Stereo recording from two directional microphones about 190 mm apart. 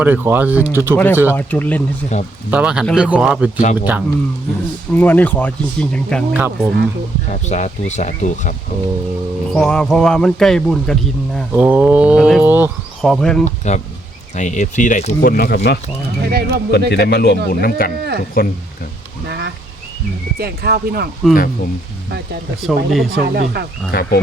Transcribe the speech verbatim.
ก็ได้ขอจุดถูกก็ได้ขอจุดเล่นที่สุดครับแต่ว่าหันไปขอเป็นจริงเป็นจังงวดนี้ขอจริงๆจังๆครับผมครับสาธุสาธุครับโอ้ขอเพราะว่ามันใกล้บุญกฐินนะโอ้ขอเพิ่นครับให้เอฟซีได้ทุกคนเนาะครับเนาะให้ได้ร่วมบุญคนที่ได้มาร่วมบุญน้ำกันทุกคนครับนะคะแจ้งข้าวพี่น้องครับผมอาจารย์โชคดีโชคดีครับผม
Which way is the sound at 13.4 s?
35° left (ahead or behind).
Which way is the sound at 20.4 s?
55° right (ahead or behind).